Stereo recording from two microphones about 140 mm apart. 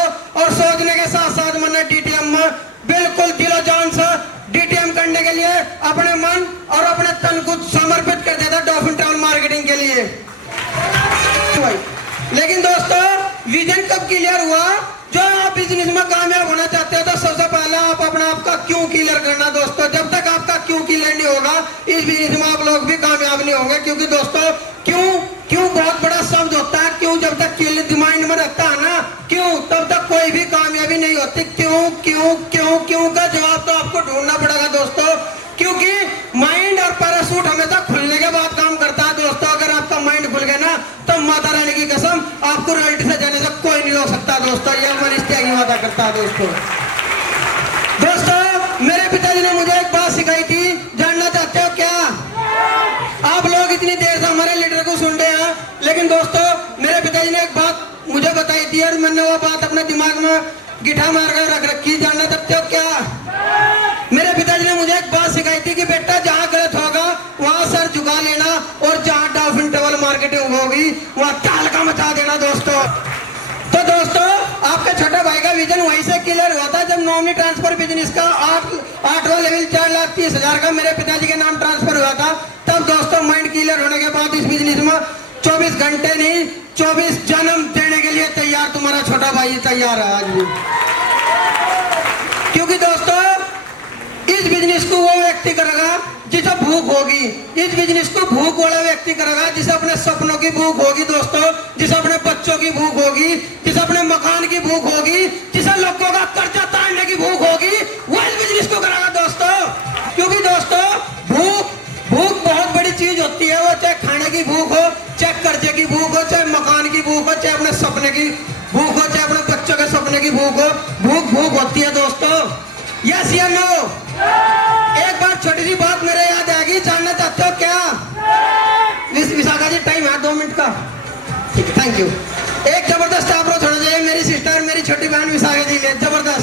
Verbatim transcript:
और सोचने के साथ साथ मैंने डीटीएम में बिल्कुल दिलो जान से डीटीएम करने के लिए अपने मन और अपने तन को समर्पित कर देता डॉल्फिन ट्रैवल मार्केटिंग के लिए। लेकिन दोस्तों विजन कब क्लियर हुआ? जो आप बिजनेस में कामयाब होना चाहते हो तो सबसे पहले आप अपना आपका क्यों क्लियर करना दोस्तों। जब तक आपका क्यों क्लियर नहीं होगा इस बिजनेस में आप लोग भी कामयाब नहीं होंगे। क्योंकि दोस्तों क्यों क्यों बहुत बड़ा शब्द होता है। क्यों जब तक माइंड में रहता है ना क्यों, तब तक कोई भी कामयाबी नहीं होती। क्यों क्यों क्यों क्यों का जवाब तो आपको ढूंढना पड़ेगा दोस्तों। क्योंकि माइंड और पैराशूट हमेशा खुलने के बाद काम करता है दोस्तों। अगर आपका माइंड खुल गया ना तो माता रानी की कसम आपको रियलिटी से जाने से कोई नहीं रोक सकता दोस्तों। यह हमारी त्याग की वादा करता है दोस्तों। दोस्तों मेरे पिताजी ने मुझे एक बात सिखाई थी, जानना चाहते हो क्या? आप लोग इतनी देर से हमारे लीडर को सुन रहे हैं, लेकिन दोस्तों मेरे पिताजी ने एक बात मुझे बताई थी और मैंने वो बात अपने दिमाग में गिठा मार कर रख रखी। जानना चाहते हो क्या? मेरे पिताजी ने मुझे एक बात सिखाई थी कि बेटा जहाँ गलत होगा वहाँ सर झुका लेना और जहाँ डॉल्फिन ट्रैवल मार्केटिंग होगी वहाँ तालका मचा देना दोस्तों। तो दोस्तों आपके छोटे भाई का विजन वहीं से क्लियर हुआ था जब नॉमिनी ट्रांसफर बिजनेस का आठ आठवां लेवल चार लाख तीस हजार का मेरे पिताजी के नाम ट्रांसफर हुआ था। तब दोस्तों माइंड क्लियर होने के बाद इस बिजनेस में चौबीस घंटे नहीं चौबीस जन्म देने के लिए तैयार तुम्हारा छोटा भाई तैयार है आज भी। क्योंकि दोस्तों इस बिजनेस को वो व्यक्ति करेगा जिसे भूख होगी। इस बिजनेस को भूख वाला व्यक्ति करेगा जिसे अपने सपनों की भूख होगी दोस्तों, जिसे अपने बच्चों की भूख होगी, जिसे अपने मकान की भूख होगी, जिसे लोगों का कर्जा तारने की भूख होगी, वो इस बिजनेस को करेगा दोस्तों। क्योंकि दोस्तों भूख भूख बहुत बड़ी चीज होती है। वो चाहे खाने की भूख हो, चाहे कर्जे की भूख हो, चाहे मकान की भूख हो, चाहे अपने सपने की भूख हो, चाहे अपने बच्चों के सपने की भूख हो, भूख भूख होती है दोस्तों। यस या नो? एक बार छोटी सी बात मेरे याद आएगी, जानना चाहते हो क्या? विशाखा जी टाइम है दो मिनट का, ठीक है, थैंक यू। एक जबरदस्त आप लोग छोड़ जाइए, मेरी सिस्टर मेरी छोटी बहन विशाखा जी ले जबरदस्त।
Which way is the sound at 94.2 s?
30° right (ahead or behind).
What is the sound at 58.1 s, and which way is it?
A man's voice, 25° right (ahead or behind).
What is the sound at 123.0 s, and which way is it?
Speech, 25° right (ahead or behind).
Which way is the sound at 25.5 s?
25° right (ahead or behind).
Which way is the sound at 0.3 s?
25° right (ahead or behind).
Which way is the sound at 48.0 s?
25° right (ahead or behind).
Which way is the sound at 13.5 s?
25° right (ahead or behind).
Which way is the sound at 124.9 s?
25° right (ahead or behind).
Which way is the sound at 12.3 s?
25° right (ahead or behind).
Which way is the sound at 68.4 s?
25° right (ahead or behind).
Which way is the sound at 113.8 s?
25° right (ahead or behind).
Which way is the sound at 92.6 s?
30° right (ahead or behind).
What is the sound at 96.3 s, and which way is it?
A man's voice, 25° right (ahead or behind).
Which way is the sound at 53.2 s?
30° right (ahead or behind).